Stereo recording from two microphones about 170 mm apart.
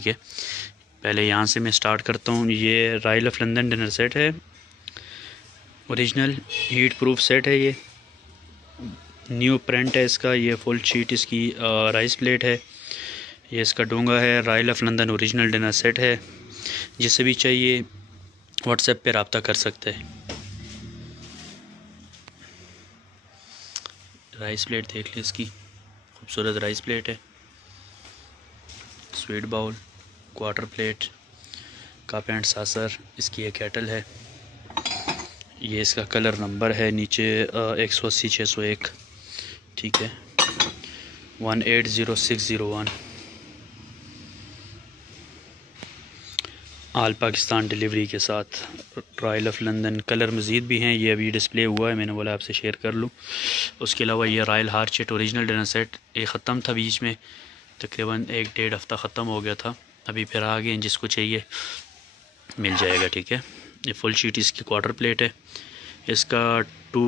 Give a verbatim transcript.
ठीक है, पहले यहाँ से मैं स्टार्ट करता हूँ। ये royal of London dinner set है, ओरिजिनल हीट प्रूफ सेट है। ये न्यू प्रिंट है इसका। ये फुल शीट इसकी राइस प्लेट है। ये इसका डोंगा है। Royal of London original dinner set है। जिसे भी चाहिए व्हाट्सएप पे रब्ता कर सकते हैं। राइस प्लेट देख ले, इसकी खूबसूरत राइस प्लेट है। Sweet bowl, quarter plate, cup and सासर, इसकी एक केटल है। ये इसका कलर नंबर है नीचे एक सौ अस्सी छः सौ एक, ठीक है, one eight zero six zero one. आल पाकिस्तान डिलीवरी के साथ रॉयल ऑफ लंदन। कलर मज़ीद भी हैं, ये अभी डिस्प्ले हुआ है, मैंने बोला आपसे शेयर कर लूँ। उसके अलावा ये royal heart original dinner set एक ख़त्म था बीच में, तकरीबन एक डेढ़ हफ़्ता ख़त्म हो गया था, अभी फिर आ गए। जिसको चाहिए मिल जाएगा, ठीक है। ये फुल शीट इसकी क्वार्टर प्लेट है। इसका टू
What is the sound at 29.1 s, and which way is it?
Speech, 20° right (ahead or behind).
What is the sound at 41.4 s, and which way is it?
Speech, 20° right (ahead or behind).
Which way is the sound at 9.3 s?
Centre (ahead or behind).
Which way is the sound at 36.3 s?
15° right (ahead or behind).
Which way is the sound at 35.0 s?
25° right (ahead or behind).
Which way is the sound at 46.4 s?
Centre (ahead or behind).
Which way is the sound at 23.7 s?
35° right (ahead or behind).